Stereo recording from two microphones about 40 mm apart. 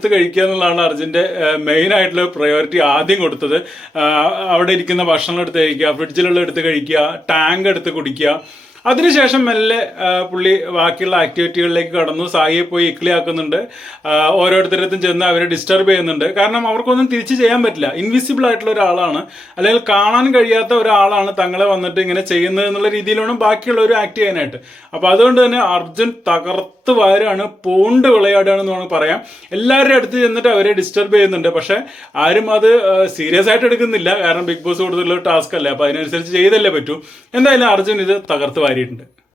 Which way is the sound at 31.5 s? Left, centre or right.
Right.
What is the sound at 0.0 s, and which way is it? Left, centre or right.
A man's voice, centre.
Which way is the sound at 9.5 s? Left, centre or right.
Centre.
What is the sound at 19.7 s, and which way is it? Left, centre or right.
Speech, centre.